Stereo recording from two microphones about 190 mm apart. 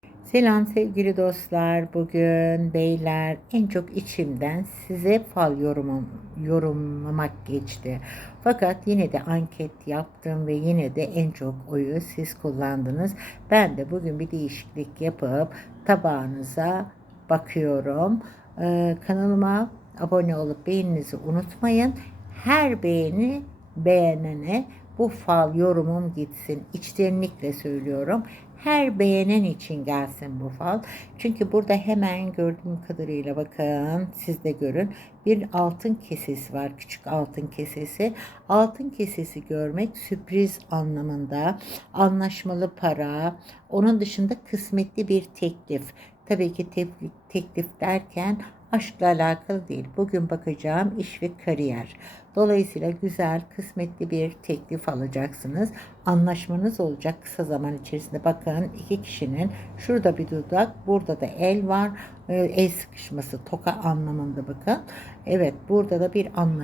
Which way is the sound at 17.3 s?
5° right (ahead or behind).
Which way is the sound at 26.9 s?
10° right (ahead or behind).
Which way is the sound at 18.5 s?
10° right (ahead or behind).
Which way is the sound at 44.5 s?
15° right (ahead or behind).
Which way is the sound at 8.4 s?
10° right (ahead or behind).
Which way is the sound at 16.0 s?
5° right (ahead or behind).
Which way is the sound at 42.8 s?
15° right (ahead or behind).